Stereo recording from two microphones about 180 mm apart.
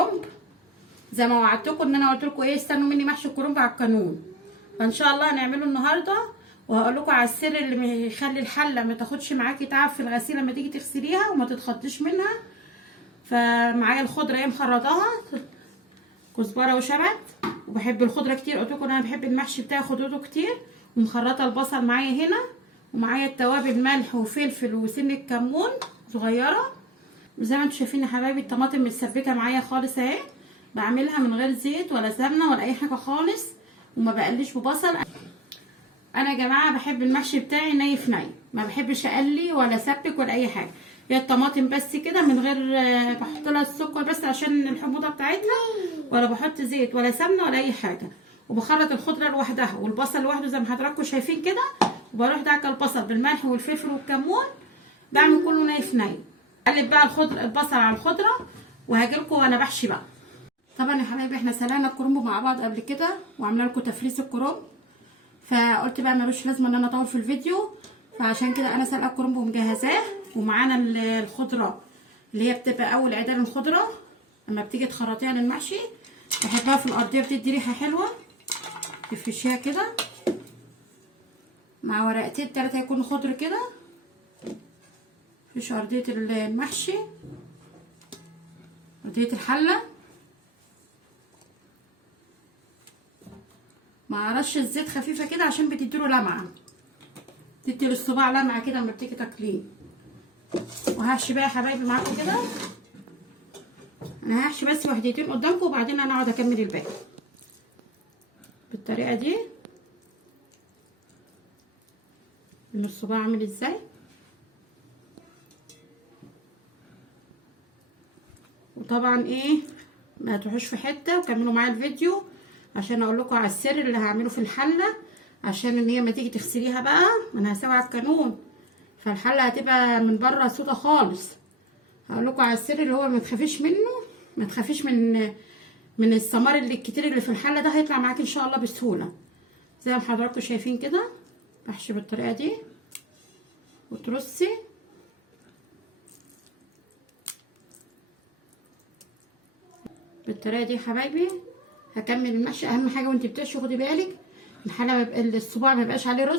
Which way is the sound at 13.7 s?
50° left (ahead or behind).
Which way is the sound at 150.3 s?
50° left (ahead or behind).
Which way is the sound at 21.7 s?
45° left (ahead or behind).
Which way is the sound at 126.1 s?
50° left (ahead or behind).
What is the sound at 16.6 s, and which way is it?
A woman's voice, 50° left (ahead or behind).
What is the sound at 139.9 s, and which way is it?
A woman's voice, 50° left (ahead or behind).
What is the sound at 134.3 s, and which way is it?
A woman's voice, 50° left (ahead or behind).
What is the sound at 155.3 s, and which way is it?
A woman's voice, 45° left (ahead or behind).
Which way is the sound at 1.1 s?
50° left (ahead or behind).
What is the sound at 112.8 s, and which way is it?
A woman's voice, 45° left (ahead or behind).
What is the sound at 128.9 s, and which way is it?
A woman's voice, 50° left (ahead or behind).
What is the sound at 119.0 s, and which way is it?
A woman's voice, 50° left (ahead or behind).